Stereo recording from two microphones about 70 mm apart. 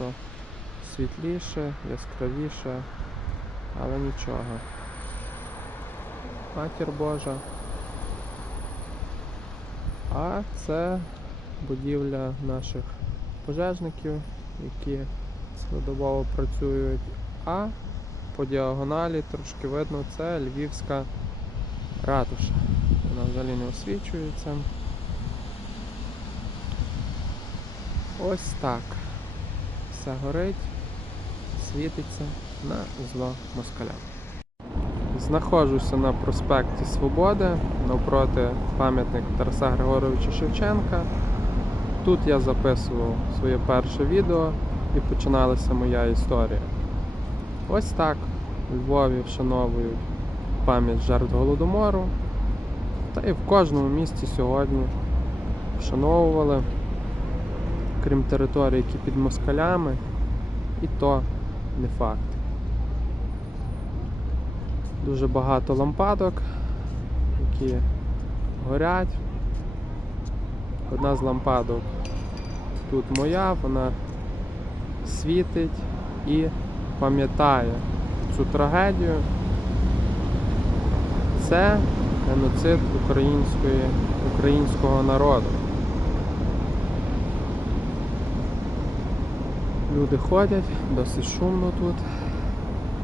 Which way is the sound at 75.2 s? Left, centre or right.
Right.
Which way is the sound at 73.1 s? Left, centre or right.
Right.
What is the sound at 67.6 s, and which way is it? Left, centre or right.
Speech, right.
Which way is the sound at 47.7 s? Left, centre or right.
Centre.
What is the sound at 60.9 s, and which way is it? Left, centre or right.
Speech, centre.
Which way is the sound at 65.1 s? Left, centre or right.
Centre.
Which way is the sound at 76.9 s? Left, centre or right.
Right.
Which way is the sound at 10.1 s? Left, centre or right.
Centre.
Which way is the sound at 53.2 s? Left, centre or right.
Centre.